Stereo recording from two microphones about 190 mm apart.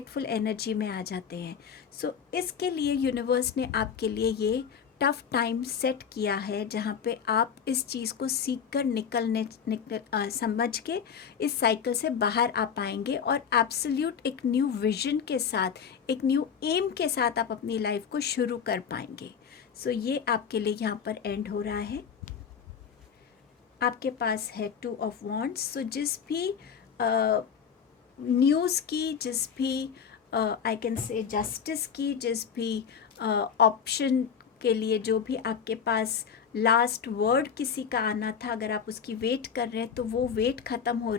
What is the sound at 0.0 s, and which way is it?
A woman's voice, 55° left (ahead or behind).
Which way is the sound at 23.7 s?
55° left (ahead or behind).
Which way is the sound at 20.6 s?
55° left (ahead or behind).